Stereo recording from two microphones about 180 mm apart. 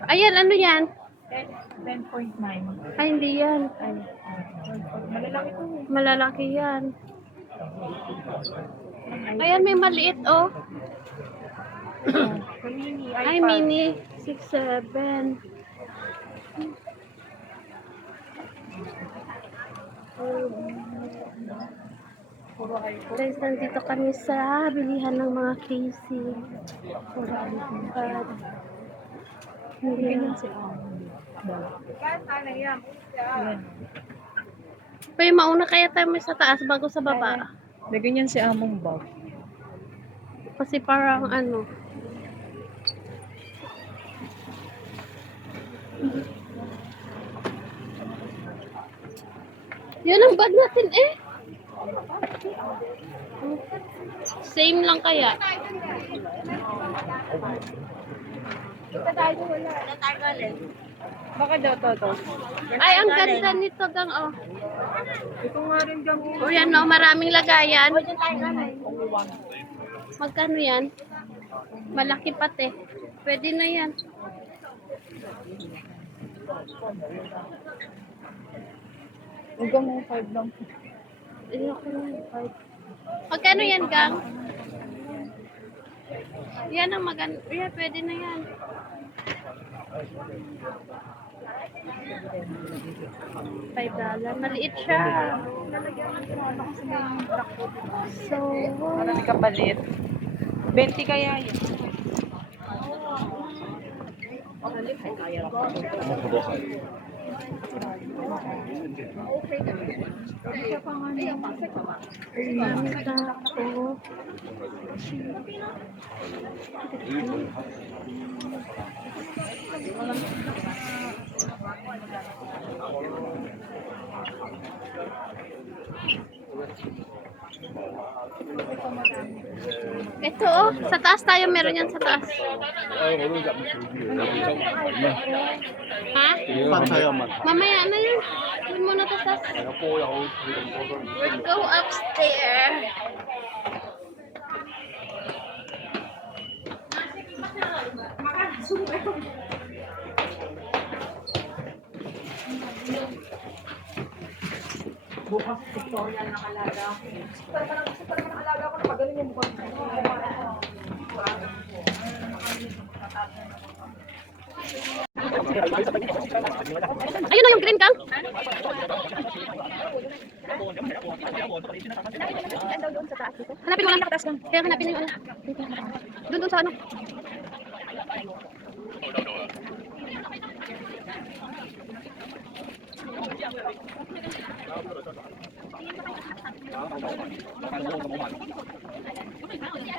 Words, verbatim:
Ayan, ano yan? ten point nine. Ay, hindi yan. Ay. Malalaki ito. Malalaki yan. Ayan, may maliit, oh. Mini, ay, mini. six seven. Guys, nandito kami sa bilihan ng mga casing. Puro iPad. Hindi na siya. Pwede mauna kaya tayo may sa taas bago sa baba. May ganyan si among bag. Kasi parang ano. Yun ang bag natin eh. Same lang kaya. Ito tayo wala. Ito tayo galing. Baka daw to to. Ay, ang ganda nito gang oh. Ito nga rin gang. O yan oh, maraming lagayan. Magkano yan? Malaki pati. Pwede na yan. Hanggang mo five lang. Magkano yan gang? Yan ang maganda. Yeah, pwede na yan. five dollars. Maliit siya. So, marami ka maliit. twenty kaya yan. Ito oh, sa taas tayo, meron yan sa taas. Ha? Mamaya na yun. Yun muna to sa taas. We'll go upstairs. Bukas tutorial ng alaga ko. Super pa lang, super pa ng alaga ko. Napagaling yung bukas. Ayun na yung green kang. Hanapin mo lang nakataas lang. Kaya hanapin yung ano. Doon doon sa ano.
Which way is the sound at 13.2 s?
35° right (ahead or behind).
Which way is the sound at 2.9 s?
15° right (ahead or behind).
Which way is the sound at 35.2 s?
5° right (ahead or behind).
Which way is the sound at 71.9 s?
15° right (ahead or behind).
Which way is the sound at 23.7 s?
15° right (ahead or behind).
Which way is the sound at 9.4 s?
25° right (ahead or behind).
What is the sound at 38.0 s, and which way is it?
Speech, 45° right (ahead or behind).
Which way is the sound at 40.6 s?
Centre (ahead or behind).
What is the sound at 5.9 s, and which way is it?
A woman's voice, 10° right (ahead or behind).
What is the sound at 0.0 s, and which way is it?
A woman's voice, 5° right (ahead or behind).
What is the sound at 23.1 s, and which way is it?
A woman's voice, 15° right (ahead or behind).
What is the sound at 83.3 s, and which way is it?
Speech, centre (ahead or behind).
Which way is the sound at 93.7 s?
10° right (ahead or behind).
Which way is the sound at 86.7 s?
Centre (ahead or behind).